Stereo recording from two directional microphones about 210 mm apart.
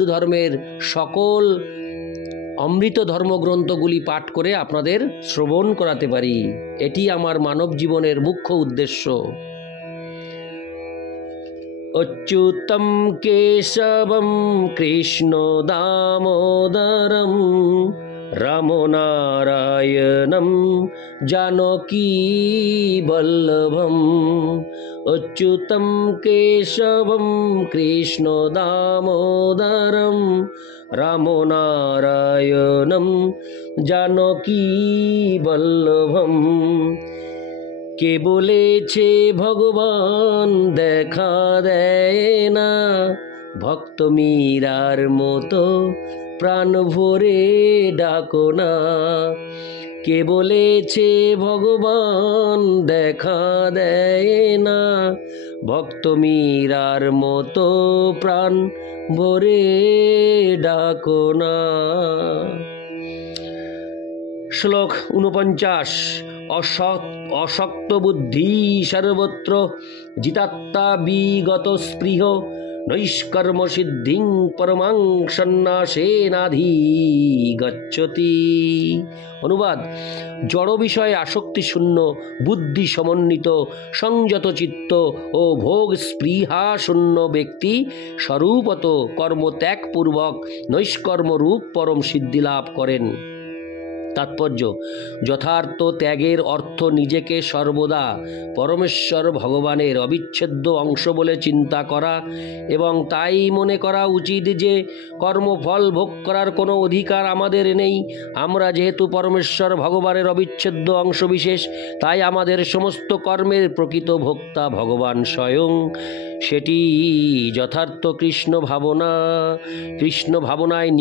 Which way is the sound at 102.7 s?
55° left (ahead or behind).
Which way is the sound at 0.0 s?
50° left (ahead or behind).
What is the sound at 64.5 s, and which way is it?
Speech, 55° left (ahead or behind).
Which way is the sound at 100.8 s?
55° left (ahead or behind).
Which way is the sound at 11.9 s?
55° left (ahead or behind).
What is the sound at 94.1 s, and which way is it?
Speech, 55° left (ahead or behind).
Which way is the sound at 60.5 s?
55° left (ahead or behind).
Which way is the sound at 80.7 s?
55° left (ahead or behind).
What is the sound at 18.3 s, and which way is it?
Mantra, 55° left (ahead or behind).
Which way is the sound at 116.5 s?
55° left (ahead or behind).